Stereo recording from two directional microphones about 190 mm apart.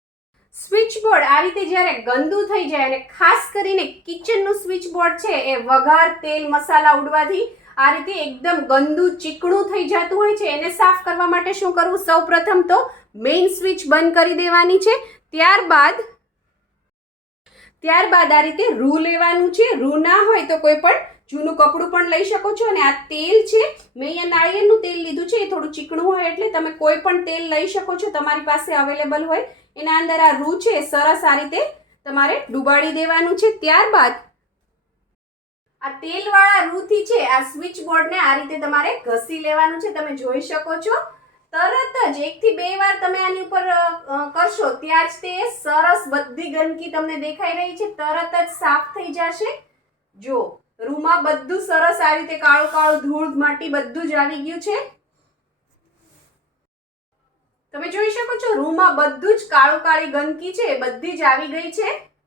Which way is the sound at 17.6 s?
10° left (ahead or behind).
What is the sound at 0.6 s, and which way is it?
A woman's voice, 10° left (ahead or behind).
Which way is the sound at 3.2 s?
5° left (ahead or behind).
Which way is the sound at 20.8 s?
30° left (ahead or behind).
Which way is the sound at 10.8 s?
5° left (ahead or behind).